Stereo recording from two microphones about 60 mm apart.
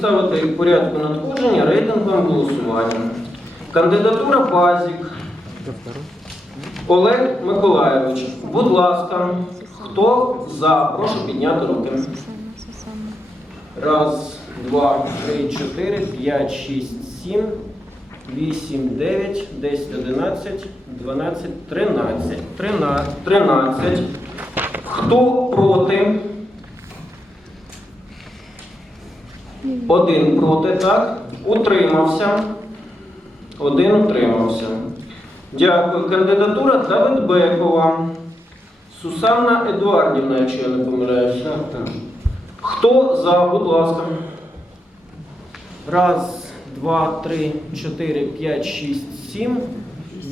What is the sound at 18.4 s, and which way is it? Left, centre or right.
A man's voice, centre.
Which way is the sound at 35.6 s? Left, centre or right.
Centre.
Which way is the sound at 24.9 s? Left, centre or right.
Centre.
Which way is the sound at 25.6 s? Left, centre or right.
Centre.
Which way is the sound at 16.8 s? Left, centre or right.
Centre.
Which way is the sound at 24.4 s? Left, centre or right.
Right.